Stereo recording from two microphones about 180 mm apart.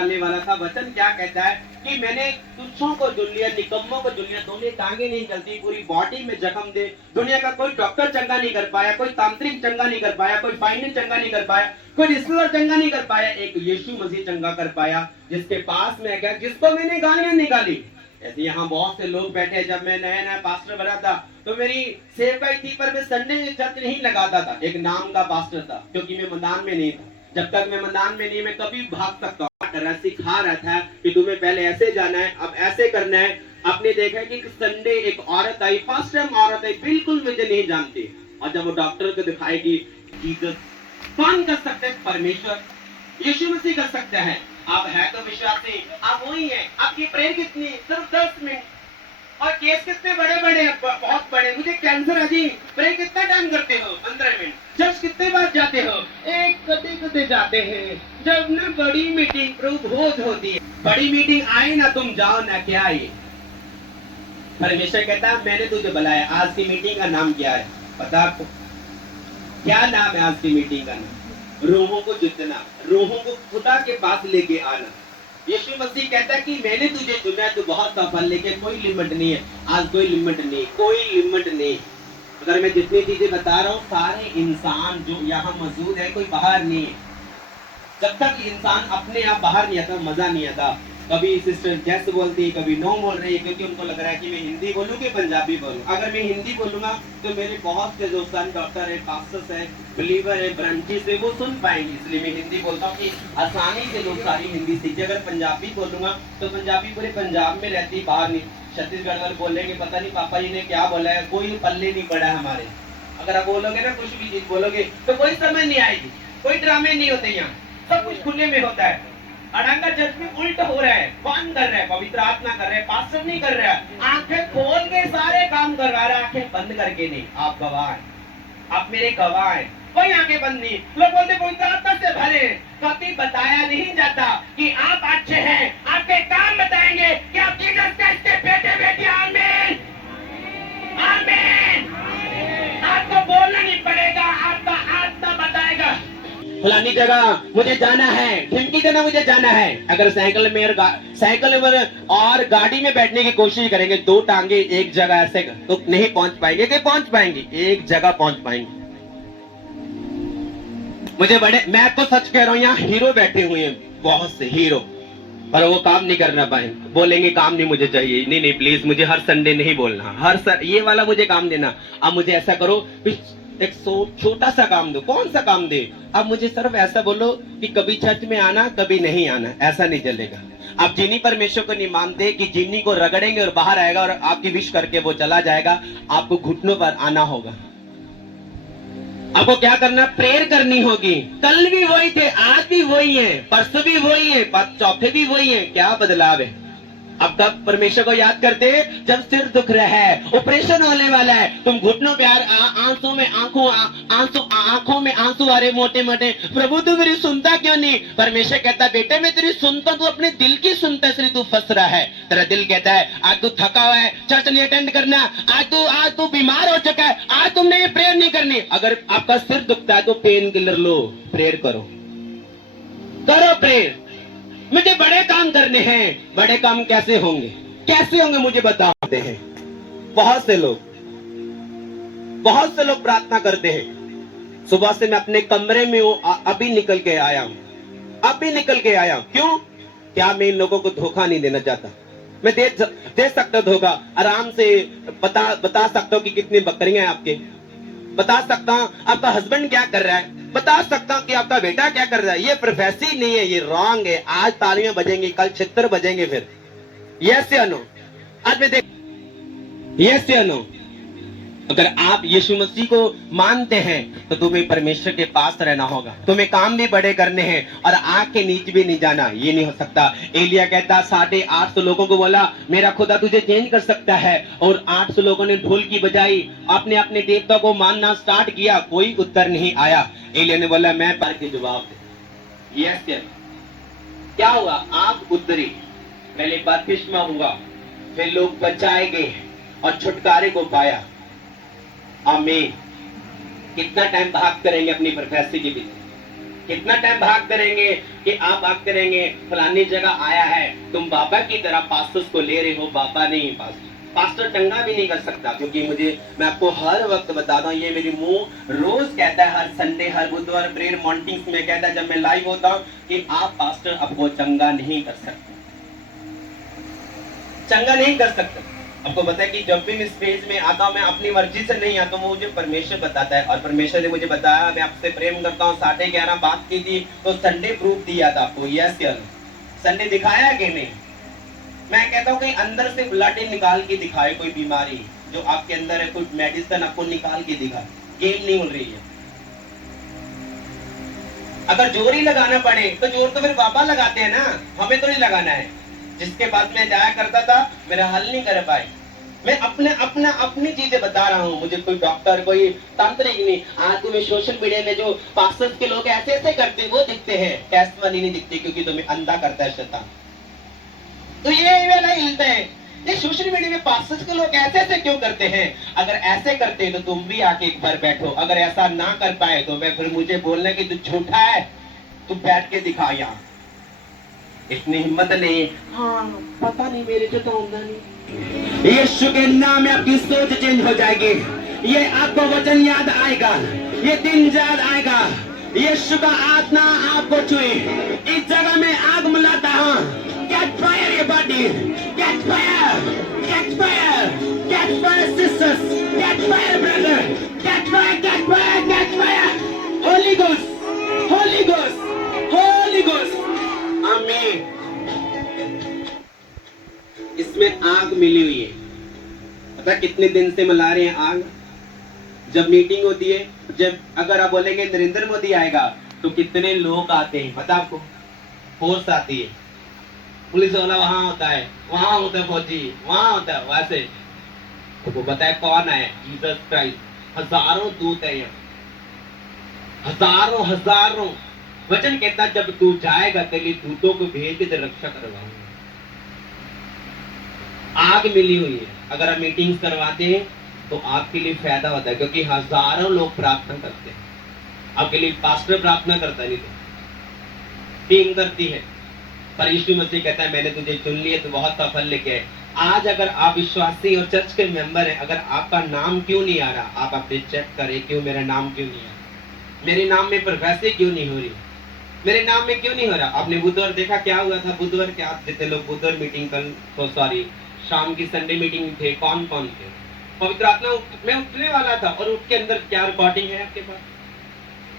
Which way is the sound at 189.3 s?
30° left (ahead or behind).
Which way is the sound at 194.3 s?
35° left (ahead or behind).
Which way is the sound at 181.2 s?
15° left (ahead or behind).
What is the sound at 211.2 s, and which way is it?
Speech, 20° left (ahead or behind).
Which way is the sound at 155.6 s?
20° left (ahead or behind).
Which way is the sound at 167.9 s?
5° left (ahead or behind).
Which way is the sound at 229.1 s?
15° left (ahead or behind).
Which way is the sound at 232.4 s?
10° left (ahead or behind).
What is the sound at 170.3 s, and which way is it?
Speech, 15° left (ahead or behind).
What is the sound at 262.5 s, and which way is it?
A man's voice, 20° left (ahead or behind).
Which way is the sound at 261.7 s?
35° left (ahead or behind).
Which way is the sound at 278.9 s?
40° left (ahead or behind).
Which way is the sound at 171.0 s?
25° left (ahead or behind).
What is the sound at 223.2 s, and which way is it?
Speech, 35° left (ahead or behind).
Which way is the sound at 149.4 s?
25° left (ahead or behind).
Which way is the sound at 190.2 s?
35° left (ahead or behind).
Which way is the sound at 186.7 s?
25° left (ahead or behind).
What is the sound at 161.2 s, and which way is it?
Speech, 25° left (ahead or behind).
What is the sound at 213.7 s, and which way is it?
Speech, 15° left (ahead or behind).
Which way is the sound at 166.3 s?
30° left (ahead or behind).